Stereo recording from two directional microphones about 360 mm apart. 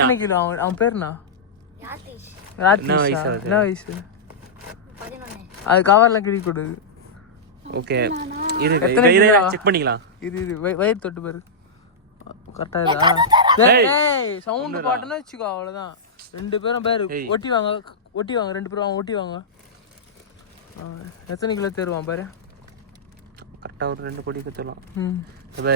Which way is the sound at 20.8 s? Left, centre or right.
Left.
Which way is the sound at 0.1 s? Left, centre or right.
Centre.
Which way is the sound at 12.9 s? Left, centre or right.
Centre.